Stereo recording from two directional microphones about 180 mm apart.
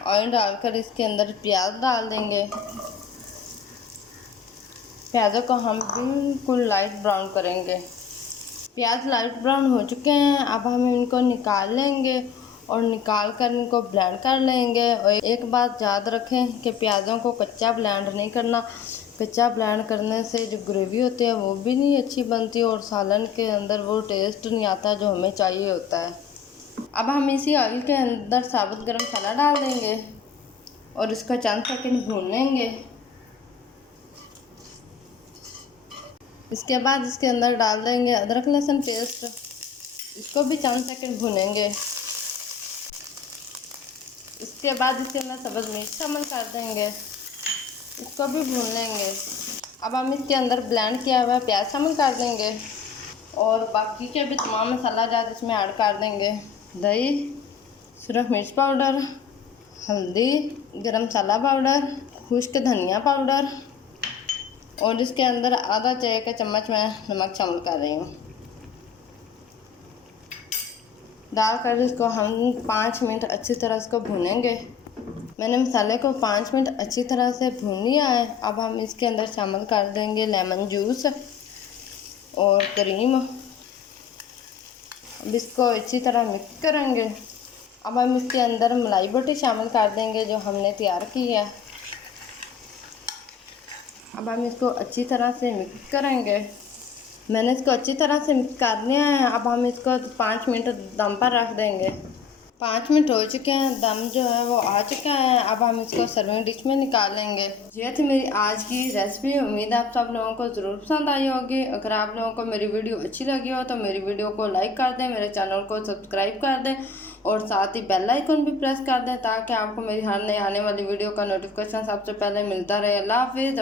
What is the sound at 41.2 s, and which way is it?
A woman's voice, 20° left (ahead or behind).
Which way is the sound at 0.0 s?
30° left (ahead or behind).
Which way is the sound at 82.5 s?
35° left (ahead or behind).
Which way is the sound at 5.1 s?
20° left (ahead or behind).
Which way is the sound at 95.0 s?
10° left (ahead or behind).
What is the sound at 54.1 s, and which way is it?
A woman's voice, 35° left (ahead or behind).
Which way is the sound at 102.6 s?
30° left (ahead or behind).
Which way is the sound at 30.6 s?
Centre (ahead or behind).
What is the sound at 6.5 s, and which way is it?
A woman's voice, 15° left (ahead or behind).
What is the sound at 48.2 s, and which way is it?
A woman's voice, 20° left (ahead or behind).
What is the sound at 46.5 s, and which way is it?
A woman's voice, 20° left (ahead or behind).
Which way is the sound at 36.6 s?
15° left (ahead or behind).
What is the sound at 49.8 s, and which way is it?
A woman's voice, 20° left (ahead or behind).